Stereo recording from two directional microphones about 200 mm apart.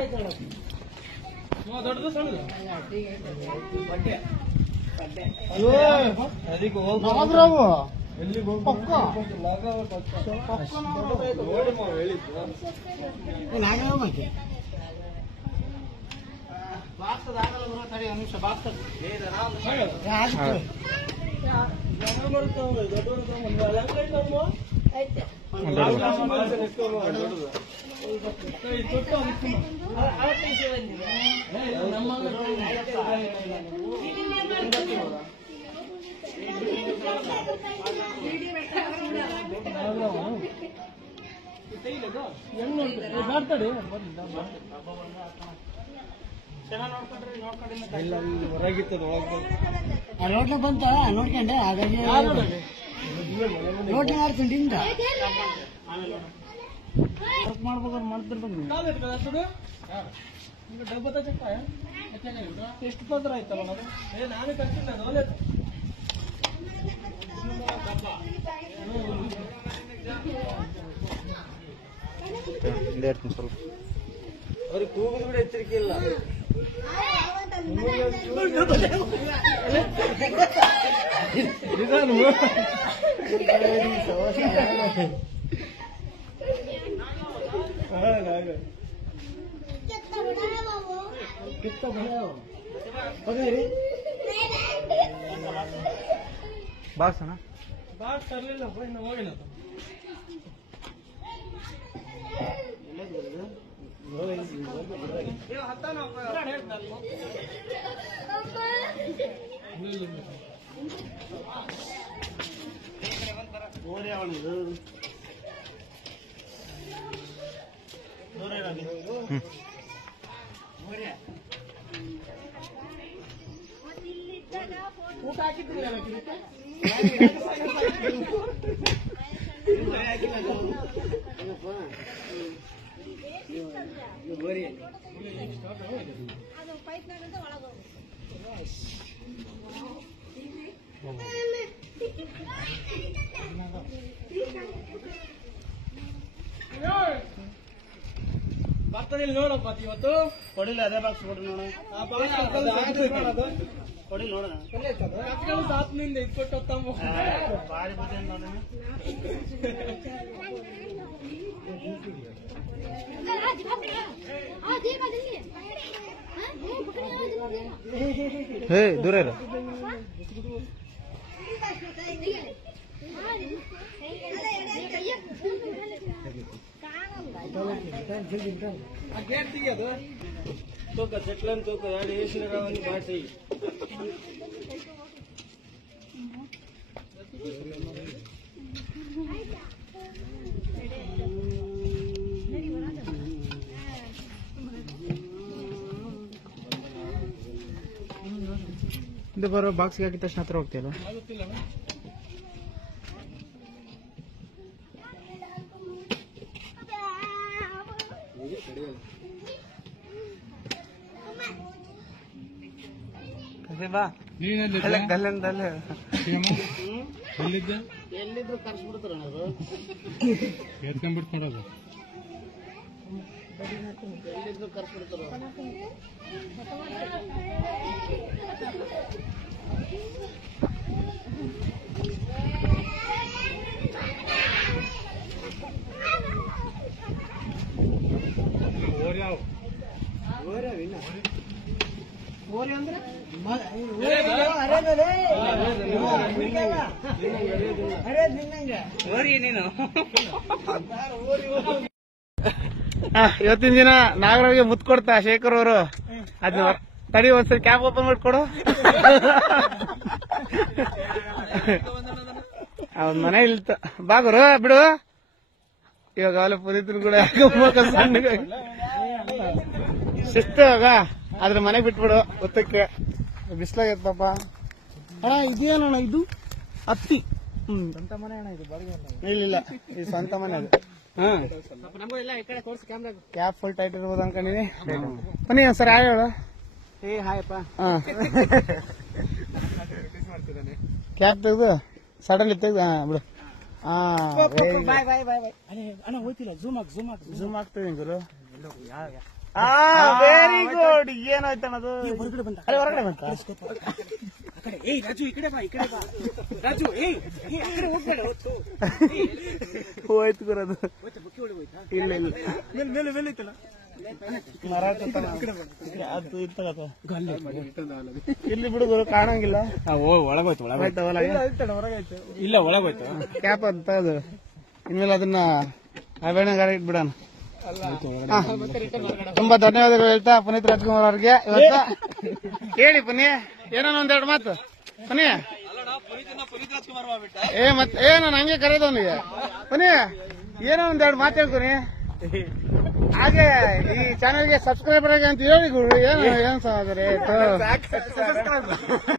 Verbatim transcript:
ನವಗ್ರಾವು ಪಕ್ಕ ನಾಗರಾಮಕ್ಕೆ ನಿಮಿಷ ಬಾಕ್ಸ್ ಹೊರಗಿತ್ತದ ನೋಡ್ಲ ಬಂತ ನೋಡ್ಕೊಂಡೆ ಹಾಗಾಗಿ ನೋಡ್ಲಿ ಮಾಡ್ತೀನಿ ಮಾಡ್ಬೇಕಾದ್ರೆ ಮಾಡ್ತಿರ್ಬೇಕು ಡಬ್ಬ ಚಕ್ಕ ಎಷ್ಟು ಪತ್ರ ಆಯ್ತಲ್ಲ ನಾನು ಕಟ್ಟಿಲ್ಲ ಸ್ವಲ್ಪ ಅವ್ರಿಗೆ ಕೂಗುದು ಕೂಡ ಎಚ್ಚರಿಕೆ ಇಲ್ಲ कितना बड़ा बात ना बात कर ले भाई ना हो गया ಊಟ ಹಾಕಿದ್ರಿ ಬರ್ತದೆ ನೋಡಪ್ಪ ಇವತ್ತು ಕೊಡಿಲ್ಲ ಅದೇ ಬಾಕ್ಸ್ ಕೊಡಿ ನೋಡ ಕೊಡಿ ನೋಡೋಣ ಸಾತ್ನಿಂದ ಇಟ್ಕೊಟ್ಟು ಹೋಗ್ತಾಮ ಬಾರಿ ಬದ ನೋಡೋಣ ಹೇ ದೂರ ಇರು ಗೇಟ್ ತೆಗಿಯೋದು ತೂಕ ಸೆಟ್ಲನ್ ತೂಕ ಎರಡು ಏಸಿನ ಮಾಡಿ ಇದು ಬರೋ ಬಾಕ್ಸ್ಗೆ ಹಾಕಿದ ತಕ್ಷಣ ಹತ್ರ ಹೋಗ್ತಿಲ್ಲ. ಬಾ ಎಲ್ಲಿದ್ರು ಕರ್ಸ್ಬಿಡ್ತಾರ ಎತ್ಕೊಂಡ್ಬಿಟ್ಟು ನೋಡೋದು ಎಲ್ಲಿದ್ರು ಕರ್ಸ್ಬಿಡ್ತಾರ. ಓರ್ಯಾವ ಓರ್ಯಾವಿನ ಓರಿ ಅಂದ್ರೆ ಇವತ್ತಿನ ದಿನ ನಾಗರಾವ್ಗೆ ಮುತ್ ಕೊಡ್ತಾ ಶೇಖರ್ ಅವರು. ಅದ್ ತಡಿ ಒಂದ್ಸರಿ ಕ್ಯಾಪ್ ಓಪನ್ ಮಾಡ್ಕೊಡು. ಅವನ್ ಮನೆ ಇಲ್ತ ಬಾಗುರು ಬಿಡು. ಇವಾಗ ಅವಲ ಪುನೀತರು ಕೂಡ ಸಣ್ಣ ಶಿಸ್ತು ಇವಾಗ ಅದ್ರ ಮನೆಗೆ ಬಿಟ್ಬಿಡು. ಒತ್ತಕ್ಕೆ ಬಿಸ್ಲಾಗೈತ್ ಪಾಪ. ಅಣ್ಣ ಇದೇನಣ್ಣ ಇದು ಹತ್ತಿ ಸ್ವಂತ ಮನೆ ಅಣ್ಣ ಇದು ಇಲ್ಲ ಇಲ್ಲ ಇದು ಸ್ವಂತ ಮನೆ ಅದು. ಹ್ಮ್ ಕ್ಯಾಪ್ ಫುಲ್ ಟೈಟ್ ಇರ್ಬೋದು ಅನ್ಕೊಂಡಿನಿ. ಬನ್ನಿ ಒಂದ್ಸರಿ ಹಾಯ್ ಹೇಳು. ಏ ಹಾಯಪ್ಪ. ಕ್ಯಾಪ್ ತೆಗ್ದು ಸಡನ್ಲಿ ತೆಗ್ದು ಹಾ ಬಿಡು. ಅಣ್ಣ ಹೋಯ್ತಿಲ್ಲ ಝೂಮ್ ಹಾಕ್ ಝೂಮ್ ಹಾಕ್ ಝೂಮ್ ಆಗ್ತದೆ ಗುರು. Very good. ಏನಾಯ್ತಣ್ಣದು ಹೊರಗಡೆ ಬಂತ ಹೊರಗಡೆ ಬಂತ ಏ ರಾಜು ಈ ಕಡೆ ಬಾ ಈ ಕಡೆ ಬಾ ರಾಜು. ಏ ಹೋಗ್ಬೇಡ ಹೋಯ್ತು ಗುರದು. ಇಲ್ಲ ಇಲ್ಲ ಮೇಲೆ ಮೇಲೆ ಮೇಲೆ ಐತಲ್ಲ ಅದು ಇರ್ತದ ಇಲ್ಲಿ ಬಿಡು ಗುರು ಕಾಣಂಗಿಲ್ಲ. ಒಳಗೋಯ್ತು ಒಳಗೋಯ್ತು ಹೊರಗಾಯ್ತು ಇಲ್ಲ ಒಳಗೋಯ್ತು ಕ್ಯಾಪ್ ಅಂತ ಅದು. ಇನ್ಮೇಲೆ ಅದನ್ನ ಅವೇಣ ಗಾಡಿ ಇಟ್ಬಿಡೋಣ. ತುಂಬಾ ಧನ್ಯವಾದಗಳು ಹೇಳ್ತಾ ಪುನೀತ್ ರಾಜ್ಕುಮಾರ್ ಅವ್ರಿಗೆ ಇವತ್ತು ಹೇಳಿ ಪುನಿ ಏನೋ ಒಂದೆರಡು ಮಾತು ಪುನಿ. ಏ ಮತ್ತೆ ಏ ನಾನು ಹಂಗೆ ಕರೆದವನಿಗೆ ಪುನಿ ಏನೋ ಒಂದೆರಡು ಮಾತು ಹೇಳ್ಕೊನಿ. ಹಾಗೆ ಈ ಚಾನೆಲ್ಗೆ ಸಬ್ಸ್ಕ್ರೈಬರ್ ಆಗಿ ಅಂತ ಹೇಳಿ ಗುರು. ಏನು ಏನ್ ಸಹೋದರಿ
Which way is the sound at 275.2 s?
25° left (ahead or behind).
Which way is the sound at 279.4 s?
20° left (ahead or behind).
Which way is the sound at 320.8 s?
10° left (ahead or behind).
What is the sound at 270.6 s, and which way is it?
Speech, 10° right (ahead or behind).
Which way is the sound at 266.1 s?
15° right (ahead or behind).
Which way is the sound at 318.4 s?
20° left (ahead or behind).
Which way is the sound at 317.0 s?
60° left (ahead or behind).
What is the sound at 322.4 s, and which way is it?
A man's voice, 35° left (ahead or behind).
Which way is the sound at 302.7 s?
15° left (ahead or behind).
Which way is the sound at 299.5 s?
10° left (ahead or behind).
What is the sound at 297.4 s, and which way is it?
Speech, 20° left (ahead or behind).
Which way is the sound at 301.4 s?
Centre (ahead or behind).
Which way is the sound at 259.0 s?
Centre (ahead or behind).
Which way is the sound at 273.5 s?
15° left (ahead or behind).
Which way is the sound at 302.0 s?
25° left (ahead or behind).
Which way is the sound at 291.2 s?
25° left (ahead or behind).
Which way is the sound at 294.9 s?
55° left (ahead or behind).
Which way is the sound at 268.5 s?
20° left (ahead or behind).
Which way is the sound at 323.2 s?
10° left (ahead or behind).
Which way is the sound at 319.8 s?
50° left (ahead or behind).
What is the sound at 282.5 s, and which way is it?
Speech, 15° left (ahead or behind).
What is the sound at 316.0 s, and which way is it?
Speech, 25° left (ahead or behind).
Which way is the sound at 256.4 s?
10° right (ahead or behind).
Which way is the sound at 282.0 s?
30° left (ahead or behind).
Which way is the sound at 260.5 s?
10° right (ahead or behind).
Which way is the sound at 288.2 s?
15° right (ahead or behind).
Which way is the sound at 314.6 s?
30° left (ahead or behind).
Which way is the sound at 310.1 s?
10° left (ahead or behind).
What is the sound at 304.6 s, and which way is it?
Speech, 55° left (ahead or behind).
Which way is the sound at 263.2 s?
10° right (ahead or behind).